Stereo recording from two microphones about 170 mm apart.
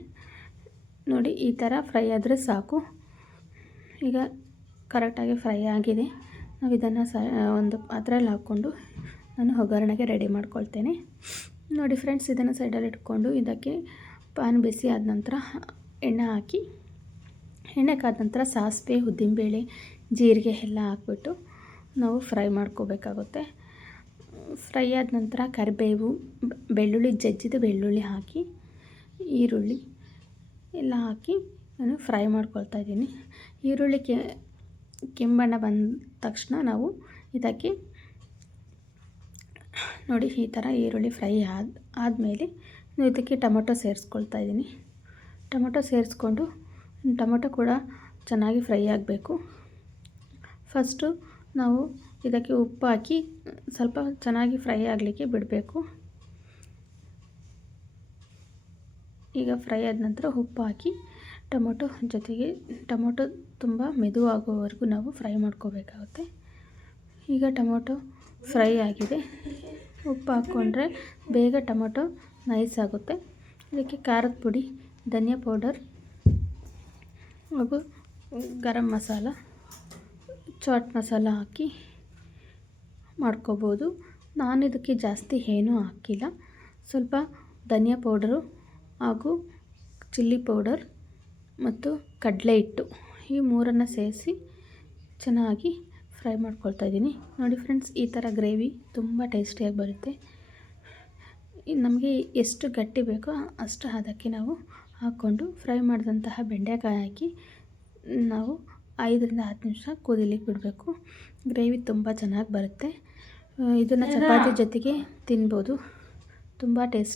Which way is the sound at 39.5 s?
10° left (ahead or behind).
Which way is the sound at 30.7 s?
10° left (ahead or behind).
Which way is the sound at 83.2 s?
10° left (ahead or behind).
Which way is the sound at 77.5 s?
5° left (ahead or behind).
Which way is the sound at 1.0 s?
5° left (ahead or behind).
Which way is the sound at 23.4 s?
5° left (ahead or behind).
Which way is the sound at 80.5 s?
5° left (ahead or behind).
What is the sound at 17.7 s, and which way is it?
Speech, 10° left (ahead or behind).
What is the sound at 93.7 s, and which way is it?
A woman's voice, 5° left (ahead or behind).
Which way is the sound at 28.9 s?
5° left (ahead or behind).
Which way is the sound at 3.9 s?
10° left (ahead or behind).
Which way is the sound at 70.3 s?
5° left (ahead or behind).